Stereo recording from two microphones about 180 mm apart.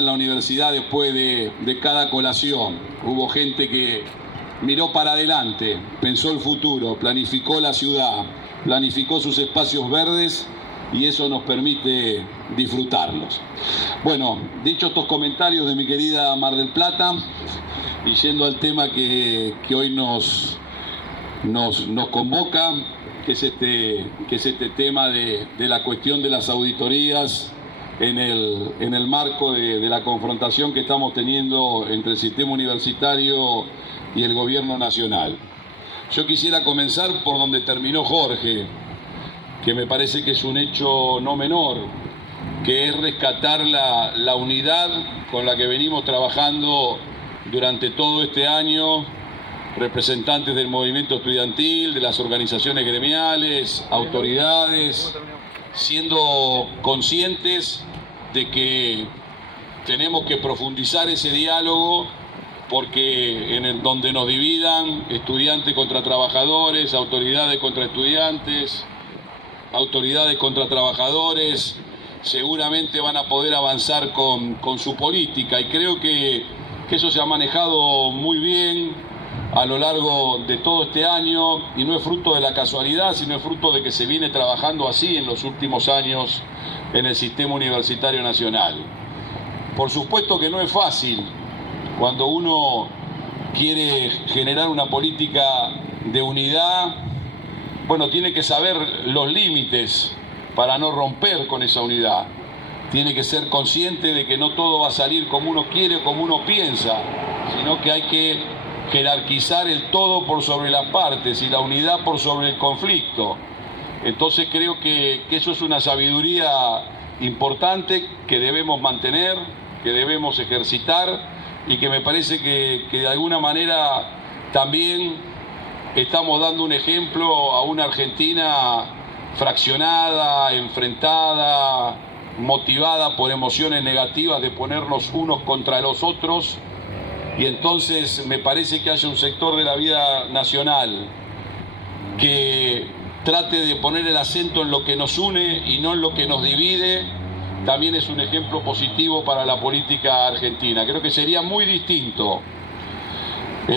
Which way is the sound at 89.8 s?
15° left (ahead or behind).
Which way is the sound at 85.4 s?
15° right (ahead or behind).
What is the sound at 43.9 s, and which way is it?
Speech, 5° left (ahead or behind).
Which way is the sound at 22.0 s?
10° left (ahead or behind).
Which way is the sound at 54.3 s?
20° left (ahead or behind).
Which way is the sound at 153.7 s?
10° left (ahead or behind).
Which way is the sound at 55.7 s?
5° left (ahead or behind).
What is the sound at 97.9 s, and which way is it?
A man's voice, 15° left (ahead or behind).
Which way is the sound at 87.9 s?
10° left (ahead or behind).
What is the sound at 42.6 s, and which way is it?
A man's voice, 5° left (ahead or behind).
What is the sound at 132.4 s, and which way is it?
A man's voice, 10° left (ahead or behind).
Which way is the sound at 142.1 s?
10° left (ahead or behind).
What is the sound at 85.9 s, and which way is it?
A man's voice, 10° left (ahead or behind).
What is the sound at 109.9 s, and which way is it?
A man's voice, 10° left (ahead or behind).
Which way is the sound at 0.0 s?
15° left (ahead or behind).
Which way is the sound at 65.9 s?
5° right (ahead or behind).